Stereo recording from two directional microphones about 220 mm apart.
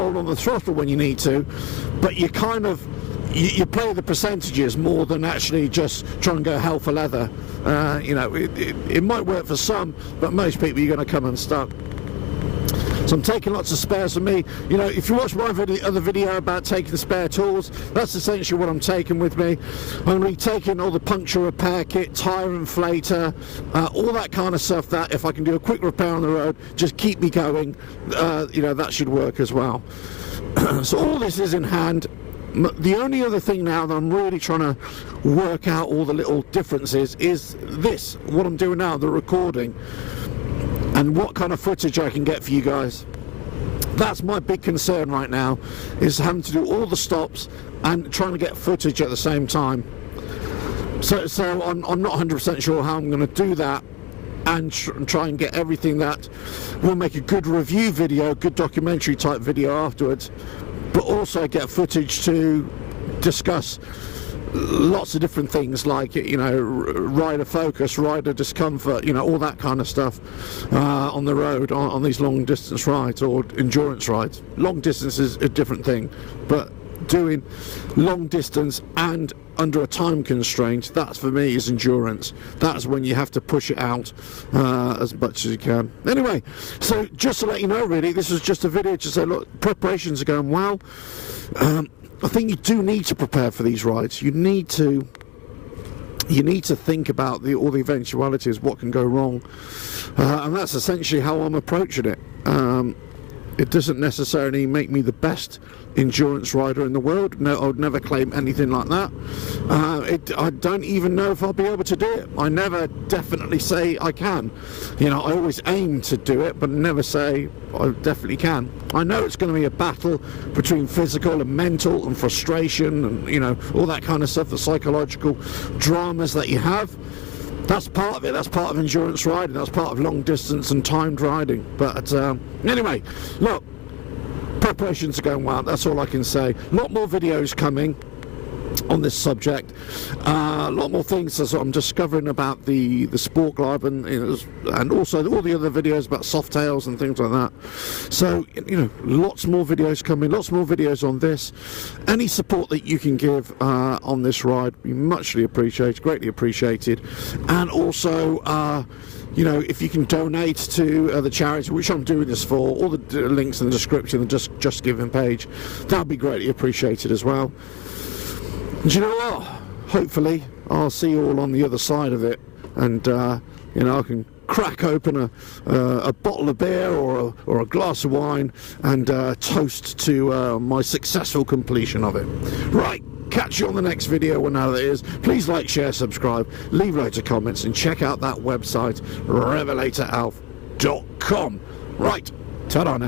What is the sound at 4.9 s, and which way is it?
Speech, 30° left (ahead or behind).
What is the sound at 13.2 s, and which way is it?
Speech, 10° left (ahead or behind).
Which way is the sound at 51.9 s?
10° left (ahead or behind).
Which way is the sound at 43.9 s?
10° left (ahead or behind).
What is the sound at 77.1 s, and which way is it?
Speech, 10° left (ahead or behind).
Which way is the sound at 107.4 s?
10° left (ahead or behind).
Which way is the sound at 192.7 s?
15° left (ahead or behind).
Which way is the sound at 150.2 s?
15° left (ahead or behind).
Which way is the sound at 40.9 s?
10° left (ahead or behind).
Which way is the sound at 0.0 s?
20° left (ahead or behind).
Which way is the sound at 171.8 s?
10° left (ahead or behind).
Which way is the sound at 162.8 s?
15° left (ahead or behind).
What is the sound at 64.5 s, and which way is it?
Speech, 15° left (ahead or behind).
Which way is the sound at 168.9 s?
10° left (ahead or behind).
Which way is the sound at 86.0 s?
10° left (ahead or behind).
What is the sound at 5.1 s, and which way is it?
Speech, 10° left (ahead or behind).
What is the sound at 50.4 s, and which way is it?
Vehicle, 15° left (ahead or behind).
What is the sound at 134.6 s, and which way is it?
Speech, 10° left (ahead or behind).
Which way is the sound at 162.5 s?
25° left (ahead or behind).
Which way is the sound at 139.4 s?
10° left (ahead or behind).